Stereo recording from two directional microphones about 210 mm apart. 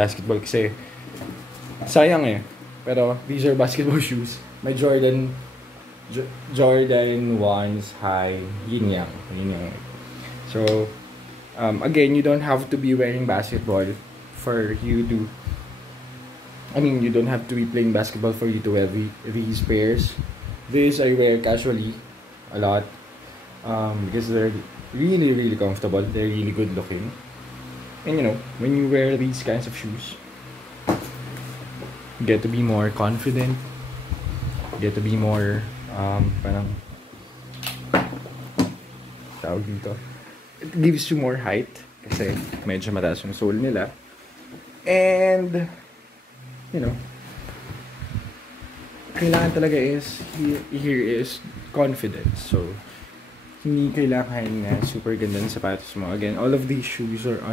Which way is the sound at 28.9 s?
Centre (ahead or behind).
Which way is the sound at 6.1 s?
20° right (ahead or behind).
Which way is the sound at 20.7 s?
30° right (ahead or behind).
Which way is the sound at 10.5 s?
5° right (ahead or behind).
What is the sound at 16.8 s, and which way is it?
Speech, 10° right (ahead or behind).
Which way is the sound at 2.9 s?
10° right (ahead or behind).